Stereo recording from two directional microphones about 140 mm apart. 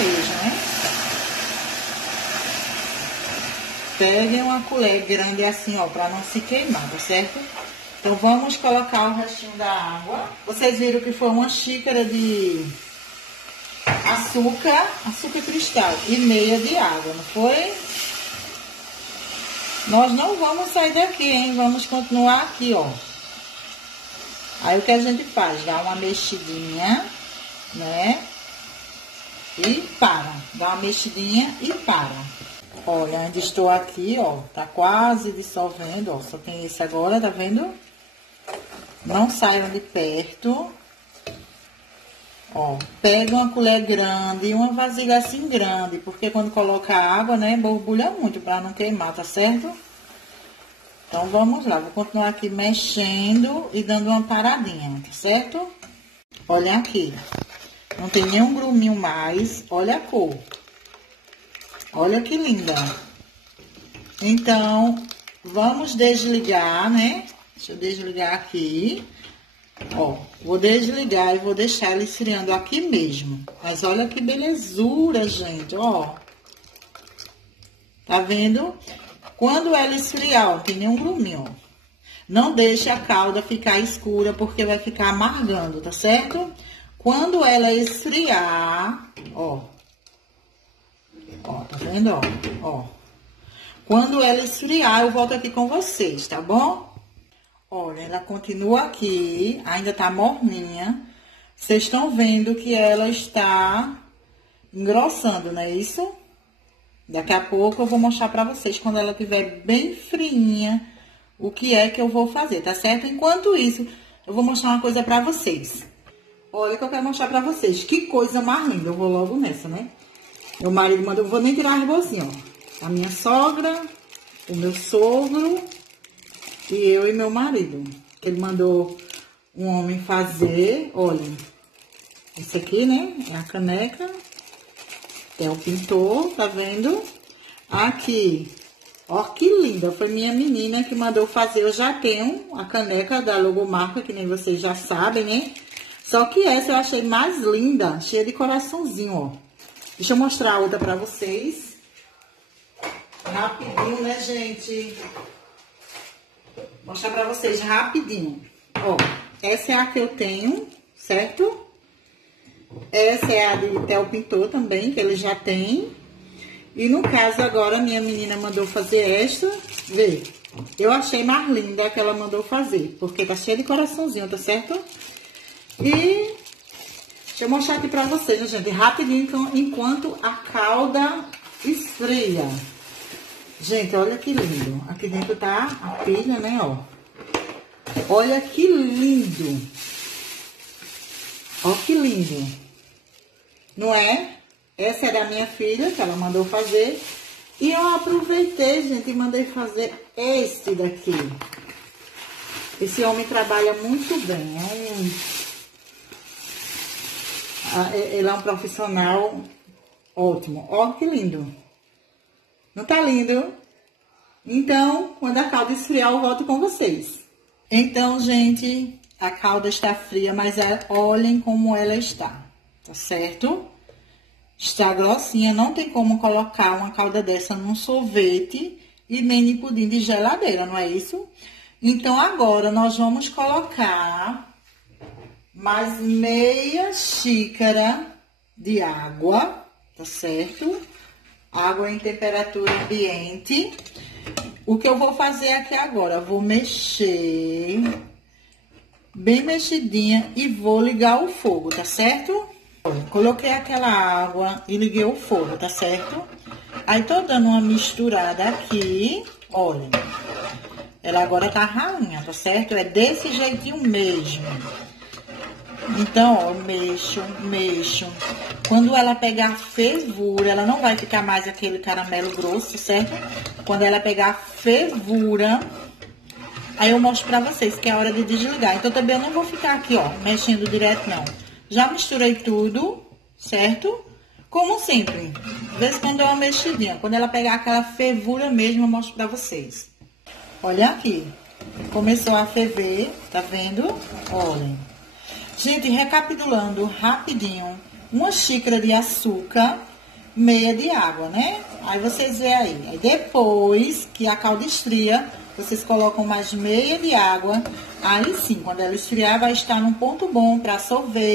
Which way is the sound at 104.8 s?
40° left (ahead or behind).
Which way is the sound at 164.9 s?
50° right (ahead or behind).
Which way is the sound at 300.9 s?
45° left (ahead or behind).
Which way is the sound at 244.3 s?
45° left (ahead or behind).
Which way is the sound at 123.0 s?
40° right (ahead or behind).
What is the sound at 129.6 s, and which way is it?
Speech, 45° right (ahead or behind).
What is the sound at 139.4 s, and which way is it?
Speech, 45° right (ahead or behind).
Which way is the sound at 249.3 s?
40° left (ahead or behind).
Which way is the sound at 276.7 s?
40° left (ahead or behind).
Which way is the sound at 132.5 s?
40° right (ahead or behind).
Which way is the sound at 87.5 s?
30° left (ahead or behind).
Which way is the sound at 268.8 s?
45° left (ahead or behind).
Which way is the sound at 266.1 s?
45° left (ahead or behind).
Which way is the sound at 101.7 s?
45° left (ahead or behind).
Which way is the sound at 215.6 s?
50° right (ahead or behind).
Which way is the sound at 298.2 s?
50° left (ahead or behind).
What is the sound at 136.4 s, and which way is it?
Speech, 45° right (ahead or behind).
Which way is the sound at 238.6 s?
65° left (ahead or behind).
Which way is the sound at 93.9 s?
55° left (ahead or behind).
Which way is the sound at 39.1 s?
40° left (ahead or behind).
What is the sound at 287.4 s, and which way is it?
A woman's voice, 45° left (ahead or behind).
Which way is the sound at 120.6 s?
45° right (ahead or behind).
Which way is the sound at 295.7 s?
50° left (ahead or behind).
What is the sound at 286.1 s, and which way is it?
A woman's voice, 45° left (ahead or behind).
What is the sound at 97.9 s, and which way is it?
Speech, 50° left (ahead or behind).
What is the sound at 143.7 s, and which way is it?
A woman's voice, 45° right (ahead or behind).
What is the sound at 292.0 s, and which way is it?
A woman's voice, 50° left (ahead or behind).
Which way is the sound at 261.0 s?
45° left (ahead or behind).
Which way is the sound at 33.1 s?
45° left (ahead or behind).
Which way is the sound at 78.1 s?
50° left (ahead or behind).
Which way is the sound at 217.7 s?
50° left (ahead or behind).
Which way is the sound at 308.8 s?
40° left (ahead or behind).